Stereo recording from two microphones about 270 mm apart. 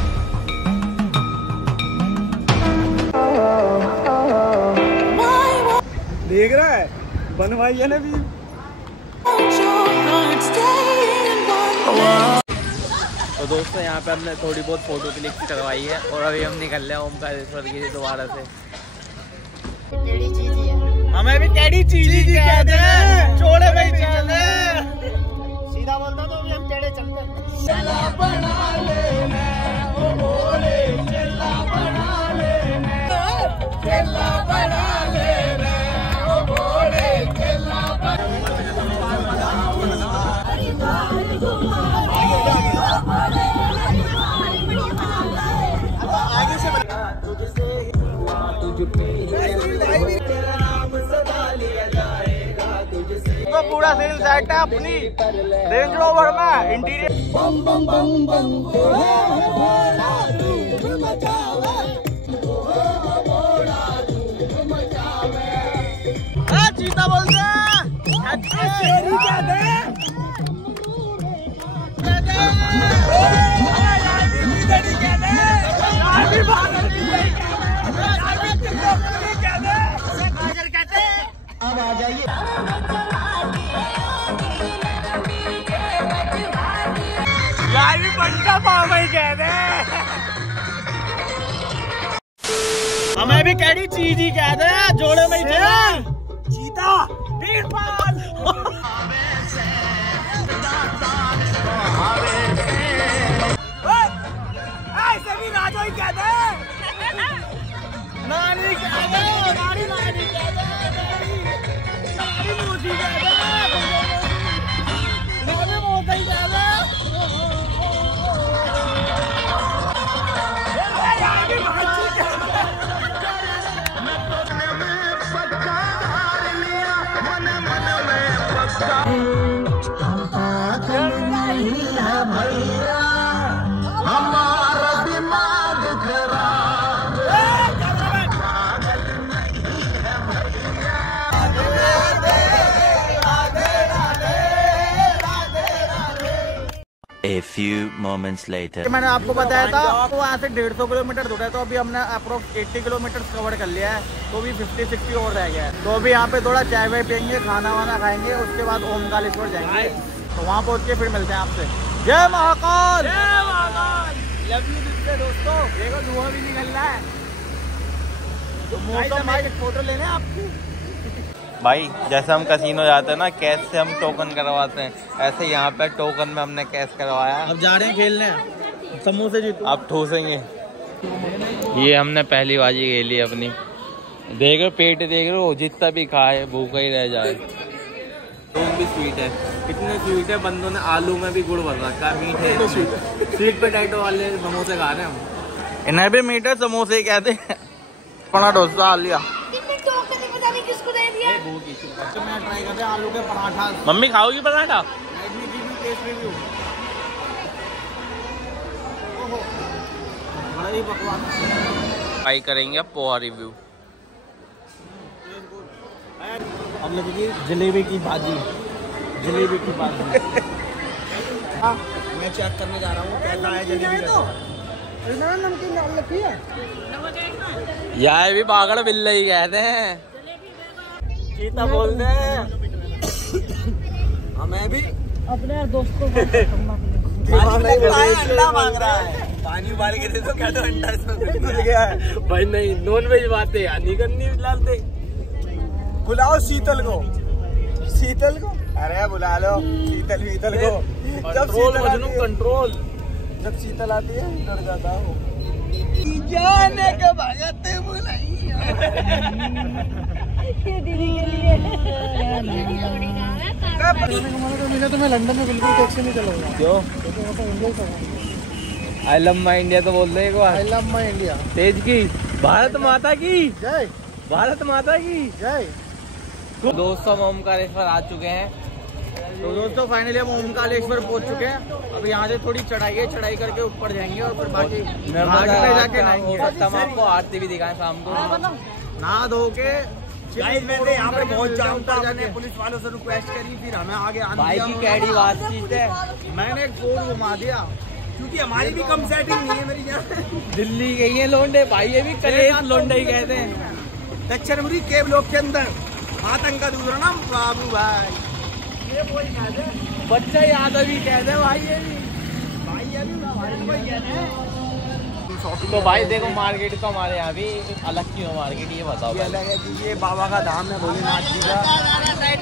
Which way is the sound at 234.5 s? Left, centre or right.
Centre.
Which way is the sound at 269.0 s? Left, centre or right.
Right.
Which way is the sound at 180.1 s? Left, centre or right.
Right.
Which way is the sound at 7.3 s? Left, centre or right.
Right.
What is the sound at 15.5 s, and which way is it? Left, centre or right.
Speech, centre.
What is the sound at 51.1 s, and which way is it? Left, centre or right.
Music, right.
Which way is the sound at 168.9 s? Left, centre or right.
Centre.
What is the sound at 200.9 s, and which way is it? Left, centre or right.
Music, right.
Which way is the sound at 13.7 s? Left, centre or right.
Centre.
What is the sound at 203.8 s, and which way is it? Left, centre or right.
Speech, centre.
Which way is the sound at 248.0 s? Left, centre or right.
Centre.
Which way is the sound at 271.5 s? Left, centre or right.
Right.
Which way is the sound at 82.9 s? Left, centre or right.
Centre.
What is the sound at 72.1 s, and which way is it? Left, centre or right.
Music, centre.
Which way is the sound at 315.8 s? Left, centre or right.
Centre.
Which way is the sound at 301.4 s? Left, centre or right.
Left.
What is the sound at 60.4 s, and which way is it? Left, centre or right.
Music, left.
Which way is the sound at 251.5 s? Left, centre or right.
Centre.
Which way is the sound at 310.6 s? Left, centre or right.
Centre.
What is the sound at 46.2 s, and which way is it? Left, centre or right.
Hubbub, left.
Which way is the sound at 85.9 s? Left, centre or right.
Centre.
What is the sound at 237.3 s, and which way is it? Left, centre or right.
A man's voice, centre.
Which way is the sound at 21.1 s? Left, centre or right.
Centre.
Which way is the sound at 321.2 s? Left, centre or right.
Left.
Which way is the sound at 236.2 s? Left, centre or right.
Centre.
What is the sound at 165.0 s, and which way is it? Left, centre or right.
Speech, left.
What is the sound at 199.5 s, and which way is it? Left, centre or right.
Children playing, right.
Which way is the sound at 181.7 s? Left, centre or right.
Centre.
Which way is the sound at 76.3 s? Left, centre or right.
Centre.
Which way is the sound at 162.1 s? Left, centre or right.
Centre.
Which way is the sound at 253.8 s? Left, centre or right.
Centre.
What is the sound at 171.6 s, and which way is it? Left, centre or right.
A man's voice, centre.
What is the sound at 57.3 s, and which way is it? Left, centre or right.
Music, left.